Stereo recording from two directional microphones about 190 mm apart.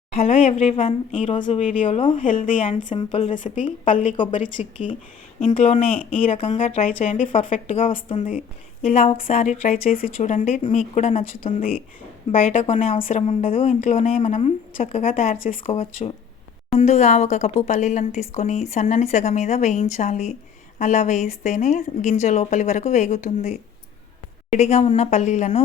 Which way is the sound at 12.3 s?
45° left (ahead or behind).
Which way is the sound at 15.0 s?
45° left (ahead or behind).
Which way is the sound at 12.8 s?
30° left (ahead or behind).